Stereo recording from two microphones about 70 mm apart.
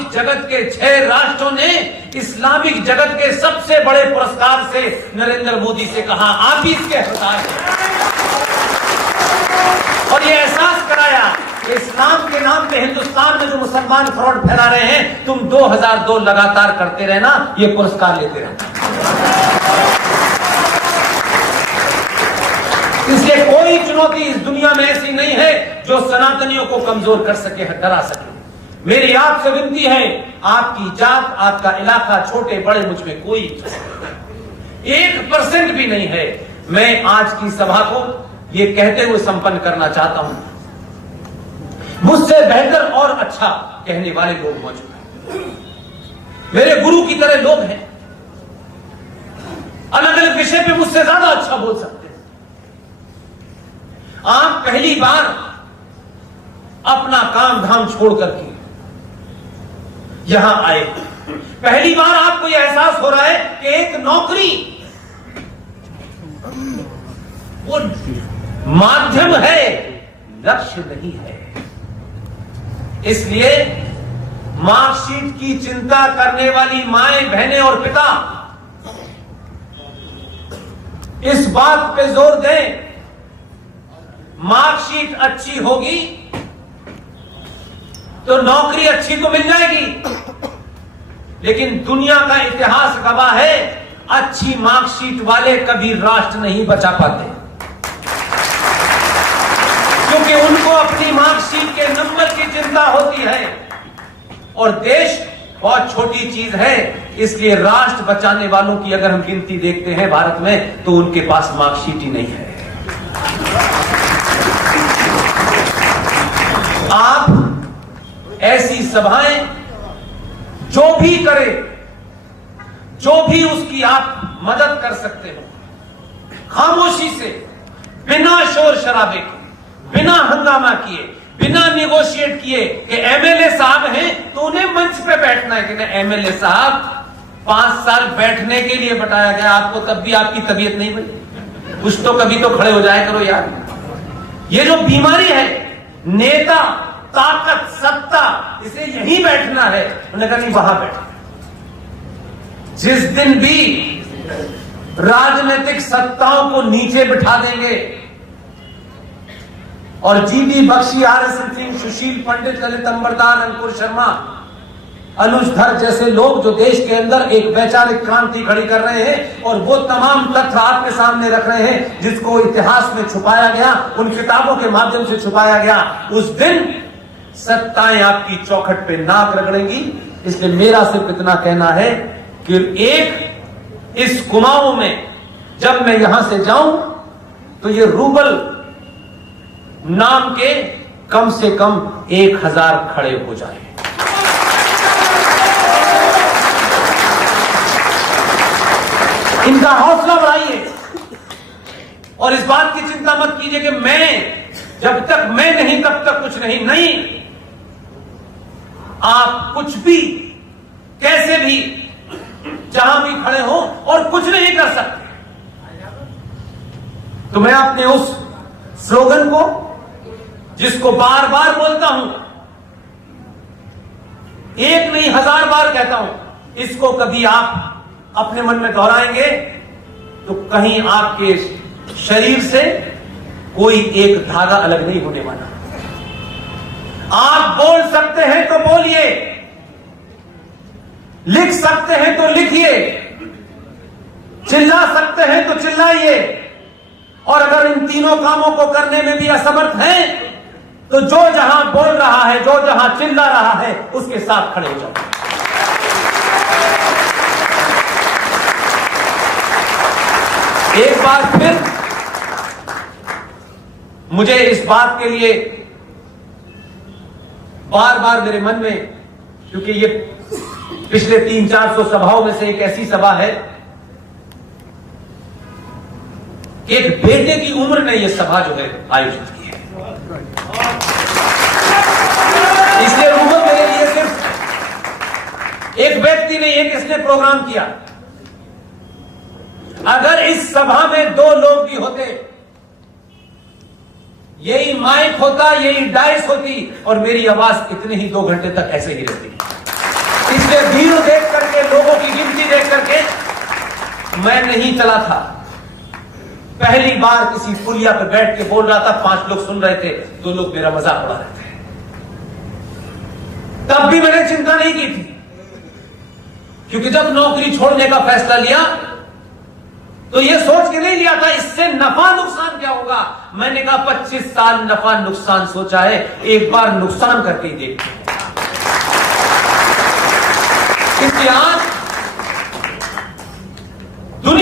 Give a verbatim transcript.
जगत के छह राष्ट्रों ने इस्लामिक जगत के सबसे बड़े पुरस्कार से नरेंद्र मोदी से कहा आप ही इसके हकदार हैं, और ये एहसास कराया इस्लाम के नाम पे हिंदुस्तान में जो मुसलमान फ्रॉड फैला रहे हैं, तुम दो हज़ार दो लगातार करते रहना, ये पुरस्कार लेते रहना। इसलिए कोई चुनौती इस दुनिया में ऐसी नहीं है जो सनातनियों को कमजोर कर सके, डरा सके। मेरी आपसे विनती है, आपकी जात, आपका इलाका, छोटे बड़े, मुझ में कोई एक परसेंट भी नहीं है। मैं आज की सभा को ये कहते हुए संपन्न करना चाहता हूं, मुझसे बेहतर और अच्छा कहने वाले लोग मौजूद हैं, मेरे गुरु की तरह लोग हैं, अलग अलग विषय पे मुझसे ज्यादा अच्छा बोल सकते हैं। आप पहली बार अपना काम धाम छोड़ करके यहां आए, पहली बार आपको यह एहसास हो रहा है कि एक नौकरी वो माध्यम है, लक्ष्य नहीं है। इसलिए मार्कशीट की चिंता करने वाली माएं, बहनें और पिता इस बात पे जोर दें, मार्कशीट अच्छी होगी तो नौकरी अच्छी तो मिल जाएगी, लेकिन दुनिया का इतिहास गवाह है अच्छी मार्कशीट वाले कभी राष्ट्र नहीं बचा पाते, क्योंकि उनको अपनी मार्कशीट के नंबर की चिंता होती है। और देश बहुत छोटी चीज है, इसलिए राष्ट्र बचाने वालों की अगर हम गिनती देखते हैं भारत में, तो उनके पास मार्कशीट ही नहीं है। आप ऐसी सभाएं जो भी करे, जो भी उसकी आप मदद कर सकते हो, खामोशी से, बिना शोर शराबे के, बिना हंगामा किए, बिना निगोशिएट किए कि एमएलए साहब हैं तो उन्हें मंच पे बैठना है कि नहीं, एमएलए साहब पांच साल बैठने के लिए बताया गया आपको, तब भी आपकी तबीयत नहीं बनी, कुछ तो कभी तो खड़े हो जाया करो यार। ये जो बीमारी है, नेता, ताकत, सत्ता, इसे यहीं बैठना है, उन्होंने कहा नहीं वहां बैठ। जिस दिन भी राजनीतिक सत्ताओं को नीचे बिठा देंगे और GB Bakshi, R S Singh, सुशील पंडित, ललित अंबरदार, अंकुर शर्मा, अनुज धर जैसे लोग जो देश के अंदर एक वैचारिक क्रांति खड़ी कर रहे हैं और वो तमाम तथ्य आपके सामने रख रहे हैं जिसको इतिहास में छुपाया गया, उन किताबों के माध्यम से छुपाया गया, उस दिन सत्ताएं आपकी चौखट पे नाक रगड़ेंगी। इसलिए मेरा सिर्फ इतना कहना है कि एक इस कुमाऊं में जब मैं यहां से जाऊं तो ये रूबल नाम के कम से कम एक हजार खड़े हो जाए। इनका हौसला बढ़ाइए और इस बात की चिंता मत कीजिए कि मैं जब तक मैं नहीं तब तक कुछ नहीं। नहीं, आप कुछ भी कैसे भी जहां भी खड़े हो और कुछ नहीं कर सकते। तो मैं अपने उस स्लोगन को जिसको बार बार बोलता हूं, एक नहीं हजार बार कहता हूं, इसको कभी आप अपने मन में दोहराएंगे तो कहीं आपके शरीर से कोई एक धागा अलग नहीं होने वाला। आप बोल सकते हैं तो बोलिए, लिख सकते हैं तो लिखिए, चिल्ला सकते हैं तो चिल्लाइए, और अगर इन तीनों कामों को करने में भी असमर्थ हैं तो जो जहां बोल रहा है, जो जहां चिल्ला रहा है, उसके साथ खड़े हो जाओ। एक बार फिर मुझे इस बात के लिए बार बार मेरे मन में, क्योंकि ये पिछले तीन चार सौ सभाओं में से एक ऐसी सभा है, एक बेटे की उम्र ने यह सभा जो है आयोजित की है। इसलिए रूबल मेरे लिए सिर्फ एक व्यक्ति नहीं, एक इसने प्रोग्राम किया। अगर इस सभा में दो लोग भी होते, यही माइक होता, यही डाइस होती और मेरी आवाज इतने ही दो घंटे तक ऐसे ही रहती। इसलिए भीड़ देख करके, लोगों की गिनती देख करके मैं नहीं चला था। पहली बार किसी पुलिया पर बैठ के बोल रहा था, पांच लोग सुन रहे थे, दो लोग मेरा मजाक उड़ा रहे थे। तब भी मैंने चिंता नहीं की थी, क्योंकि जब नौकरी छोड़ने का फैसला लिया तो यह सोच के नहीं लिया था इससे नफा नुकसान क्या होगा। मैंने कहा पच्चीस साल नफा नुकसान सोचा है, एक बार नुकसान करके ही देखते हैं। इसलिए आज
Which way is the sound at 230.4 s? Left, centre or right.
Right.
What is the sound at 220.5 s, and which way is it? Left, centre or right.
A man's voice, right.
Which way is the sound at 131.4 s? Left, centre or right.
Centre.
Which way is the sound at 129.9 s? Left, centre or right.
Centre.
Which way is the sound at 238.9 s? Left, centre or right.
Right.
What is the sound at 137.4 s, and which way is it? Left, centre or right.
A man's voice, right.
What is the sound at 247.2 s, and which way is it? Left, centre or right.
A man's voice, right.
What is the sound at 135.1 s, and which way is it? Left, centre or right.
A man's voice, right.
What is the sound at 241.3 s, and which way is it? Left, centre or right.
A man's voice, right.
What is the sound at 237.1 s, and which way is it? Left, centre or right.
A man's voice, right.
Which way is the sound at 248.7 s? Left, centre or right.
Right.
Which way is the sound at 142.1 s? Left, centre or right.
Right.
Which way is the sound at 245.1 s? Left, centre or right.
Right.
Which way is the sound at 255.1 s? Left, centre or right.
Centre.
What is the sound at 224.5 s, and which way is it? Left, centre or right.
A man's voice, right.